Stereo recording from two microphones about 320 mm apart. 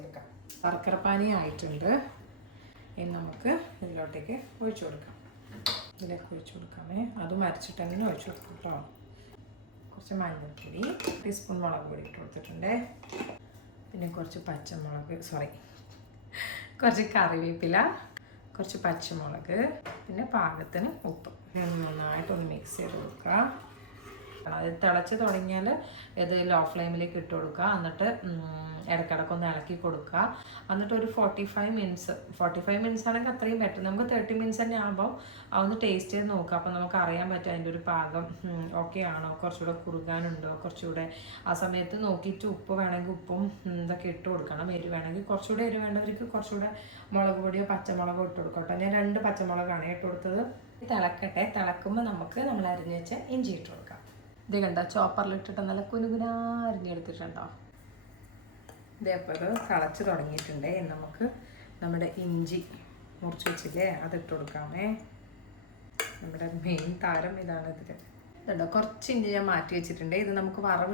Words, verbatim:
കൊടുക്കാം. ശർക്കരപ്പാനി ആയിട്ടുണ്ട്. ഇനി നമുക്ക് ഇതിലോട്ടേക്ക് ഒഴിച്ചു കൊടുക്കാം. ഇതിലേക്ക് ഒഴിച്ചു കൊടുക്കാമേ. അതും അരച്ചിട്ട് തന്നെ ഒഴിച്ചു കൊടുക്കും കേട്ടോ. കുറച്ച് മഞ്ഞൾപ്പൊടി, ടീസ്പൂൺ മുളക് പൊടി ഇട്ട് കൊടുത്തിട്ടുണ്ട്. പിന്നെ കുറച്ച് പച്ചമുളക് സോറി കുറച്ച് കറിവേപ്പില, കുറച്ച് പച്ചമുളക്, പിന്നെ പാകത്തിന് ഉപ്പ്. നന്നായിട്ടൊന്ന് മിക്സ് ചെയ്ത് കൊടുക്കുക. അത് തിളച്ച് തുടങ്ങിയാൽ ഇത് ലോ ഫ്ലെയിമിലേക്ക് ഇട്ട് കൊടുക്കുക. എന്നിട്ട് ഇടയ്ക്കിടയ്ക്കൊന്ന് ഇളക്കി കൊടുക്കുക. എന്നിട്ട് ഒരു forty five minutes forty five minutes ആണെങ്കിൽ അത്രയും ബെറ്റർ. നമുക്ക് തേർട്ടി മിനിറ്റ്സ് തന്നെ ആകുമ്പോൾ അതൊന്ന് ടേസ്റ്റ് ചെയ്ത് നോക്കുക. അപ്പോൾ നമുക്ക് അറിയാൻ പറ്റും അതിൻ്റെ ഒരു പാകം ഓക്കെ ആണോ, കുറച്ചുകൂടെ കുറുകാനുണ്ടോ, കുറച്ചുകൂടെ. ആ സമയത്ത് നോക്കിയിട്ട് ഉപ്പ് വേണമെങ്കിൽ ഉപ്പും ഇതൊക്കെ ഇട്ട് കൊടുക്കണം. എരിവ് വേണമെങ്കിൽ കുറച്ചുകൂടെ എരിവ് വേണ്ടവർക്ക് കുറച്ചുകൂടെ മുളക് പൊടിയോ പച്ചമുളകോ ഇട്ട് കൊടുക്കട്ടെ. ഞാൻ രണ്ട് പച്ചമുളകാണ് ഇട്ട് കൊടുത്തത്. തിളക്കട്ടെ. തിളക്കുമ്പോൾ നമുക്ക് നമ്മൾ അരിഞ്ഞ് വെച്ച ഇഞ്ചി ഇട്ട് കൊടുക്കാം. ഇത് കണ്ടോ, ചോപ്പറിലിട്ടിട്ട് നല്ല കുനുകുനാ അരിഞ്ഞെടുത്തിട്ടുണ്ടോ. ഇതേപ്പോൾ ഇത് തിളച്ച് തുടങ്ങിയിട്ടുണ്ട്. നമുക്ക് നമ്മുടെ ഇഞ്ചി മുറിച്ച് വെച്ചില്ലേ അതിട്ട് കൊടുക്കാമേ. നമ്മുടെ മെയിൻ താരം ഇതാണ്. ഇതിൽ ഇതുണ്ടോ, കുറച്ച് ഇഞ്ചി ഞാൻ മാറ്റി വെച്ചിട്ടുണ്ട്. ഇത് നമുക്ക് വറവ്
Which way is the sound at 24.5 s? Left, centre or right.
Centre.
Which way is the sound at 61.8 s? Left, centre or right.
Left.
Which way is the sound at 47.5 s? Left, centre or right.
Right.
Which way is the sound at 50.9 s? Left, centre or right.
Centre.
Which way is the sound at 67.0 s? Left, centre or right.
Left.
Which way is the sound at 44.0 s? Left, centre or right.
Centre.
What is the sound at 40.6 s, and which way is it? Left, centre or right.
Speech, centre.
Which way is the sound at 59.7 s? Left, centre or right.
Left.